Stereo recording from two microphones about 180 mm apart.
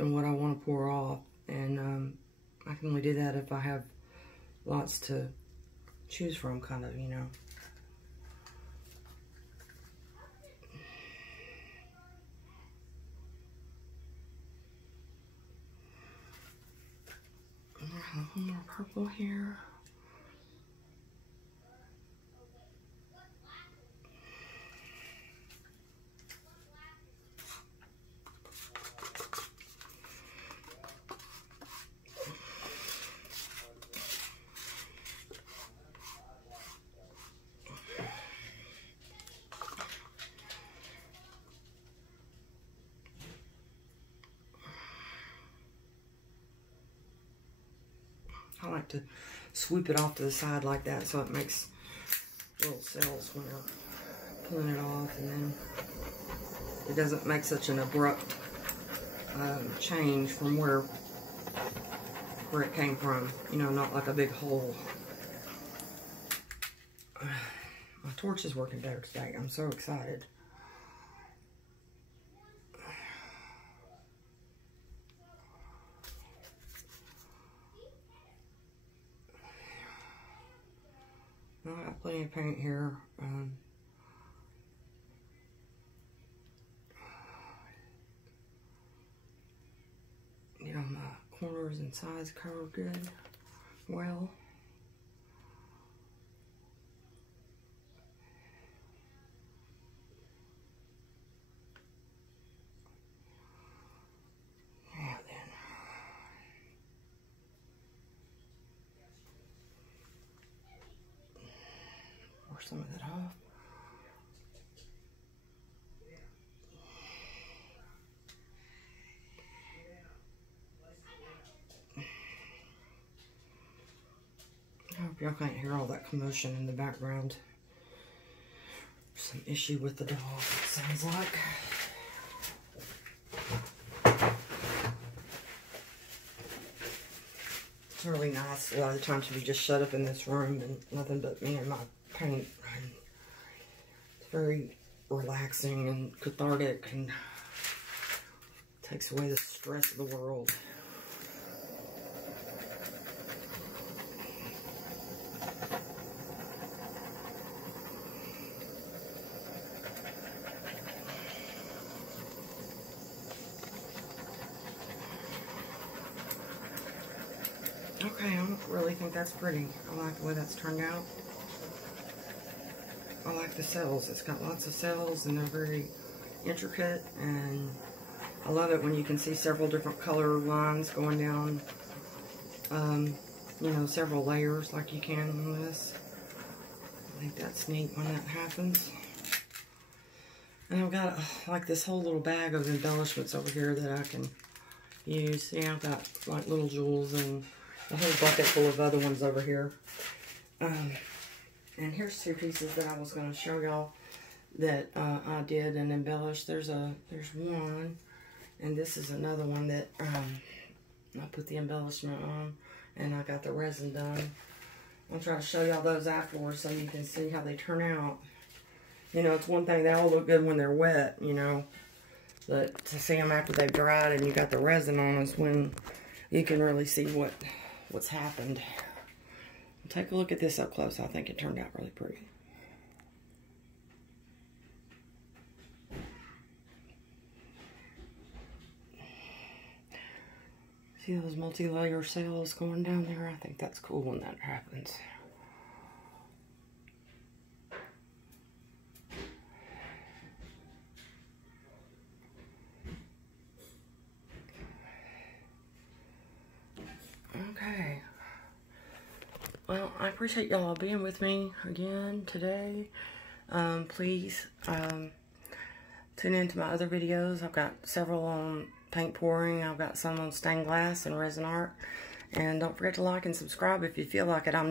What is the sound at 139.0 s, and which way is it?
Speech, 5° right (ahead or behind).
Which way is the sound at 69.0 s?
15° right (ahead or behind).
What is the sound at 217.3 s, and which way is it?
Speech, 75° right (ahead or behind).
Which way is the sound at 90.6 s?
10° right (ahead or behind).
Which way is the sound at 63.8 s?
5° right (ahead or behind).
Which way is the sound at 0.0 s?
10° right (ahead or behind).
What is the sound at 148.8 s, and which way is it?
Speech, 15° right (ahead or behind).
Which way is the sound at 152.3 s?
20° right (ahead or behind).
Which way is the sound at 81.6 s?
10° right (ahead or behind).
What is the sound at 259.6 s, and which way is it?
Speech, 10° left (ahead or behind).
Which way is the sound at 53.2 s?
Centre (ahead or behind).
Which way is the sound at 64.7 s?
5° right (ahead or behind).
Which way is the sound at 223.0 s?
60° right (ahead or behind).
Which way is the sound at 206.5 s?
40° right (ahead or behind).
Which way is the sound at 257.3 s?
60° right (ahead or behind).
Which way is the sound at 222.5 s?
80° right.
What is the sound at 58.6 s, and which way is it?
Dog, 15° right (ahead or behind).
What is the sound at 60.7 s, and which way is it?
Pant, 15° right (ahead or behind).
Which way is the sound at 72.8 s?
10° right (ahead or behind).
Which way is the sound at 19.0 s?
5° right (ahead or behind).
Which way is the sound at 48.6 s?
Centre (ahead or behind).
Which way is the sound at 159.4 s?
20° right (ahead or behind).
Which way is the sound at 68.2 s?
5° right (ahead or behind).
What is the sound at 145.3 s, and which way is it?
Speech, 10° right (ahead or behind).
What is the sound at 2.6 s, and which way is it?
Speech, 10° right (ahead or behind).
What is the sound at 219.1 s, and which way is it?
Speech, 75° right (ahead or behind).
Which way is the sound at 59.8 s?
5° right (ahead or behind).